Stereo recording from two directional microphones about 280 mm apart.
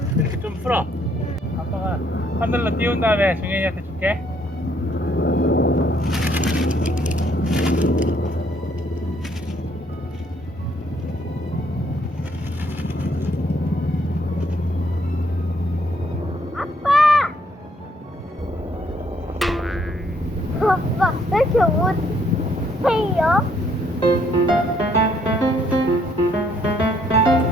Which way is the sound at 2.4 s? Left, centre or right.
Centre.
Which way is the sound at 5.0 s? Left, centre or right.
Left.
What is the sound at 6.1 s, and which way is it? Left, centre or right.
Crushing, centre.